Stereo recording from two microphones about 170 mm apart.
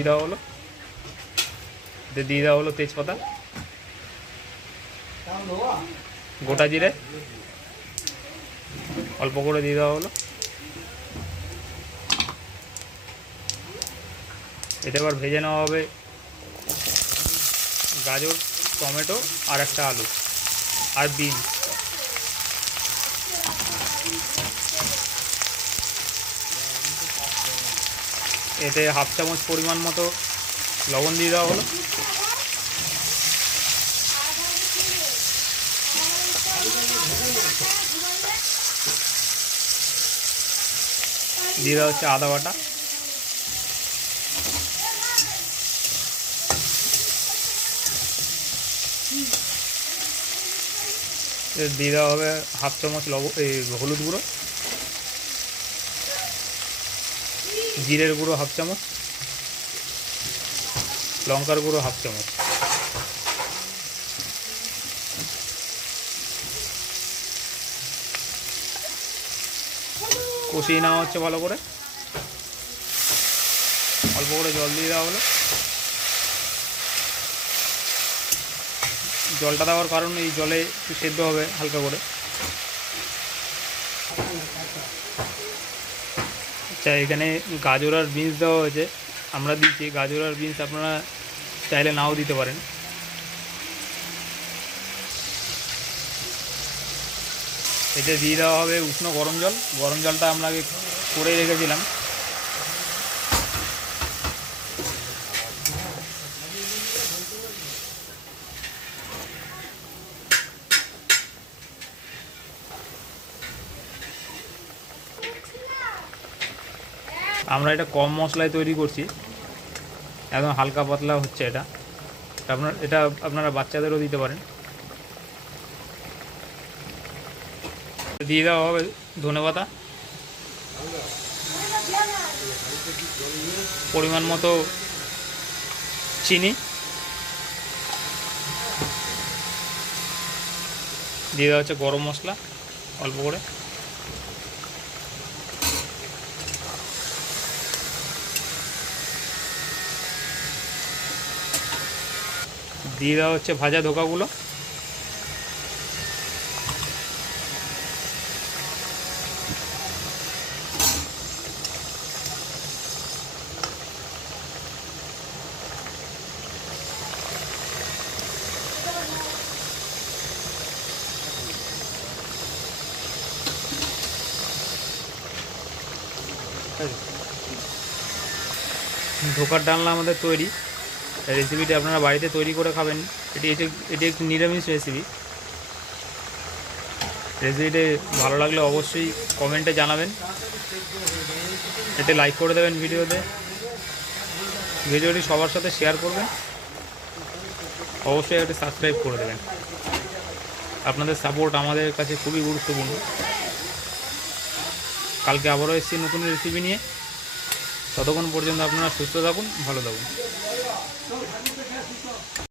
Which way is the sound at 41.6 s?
Centre (ahead or behind).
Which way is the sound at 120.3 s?
Centre (ahead or behind).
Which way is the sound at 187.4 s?
10° left (ahead or behind).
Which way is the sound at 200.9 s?
10° left (ahead or behind).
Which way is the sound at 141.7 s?
Centre (ahead or behind).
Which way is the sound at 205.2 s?
5° left (ahead or behind).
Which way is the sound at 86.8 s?
5° left (ahead or behind).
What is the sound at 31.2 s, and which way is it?
Speech, centre (ahead or behind).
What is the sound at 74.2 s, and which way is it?
Speech, centre (ahead or behind).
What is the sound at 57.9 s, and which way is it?
Speech, centre (ahead or behind).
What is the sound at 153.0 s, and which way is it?
Speech, 5° left (ahead or behind).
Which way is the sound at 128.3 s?
Centre (ahead or behind).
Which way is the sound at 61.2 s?
Centre (ahead or behind).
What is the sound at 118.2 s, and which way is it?
Speech, centre (ahead or behind).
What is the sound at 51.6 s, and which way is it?
Speech, centre (ahead or behind).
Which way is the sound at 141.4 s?
Centre (ahead or behind).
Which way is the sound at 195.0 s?
5° left (ahead or behind).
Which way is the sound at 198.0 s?
10° left (ahead or behind).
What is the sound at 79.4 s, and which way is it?
Speech, centre (ahead or behind).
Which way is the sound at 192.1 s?
10° left (ahead or behind).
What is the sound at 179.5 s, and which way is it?
Speech, 10° left (ahead or behind).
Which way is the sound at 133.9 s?
Centre (ahead or behind).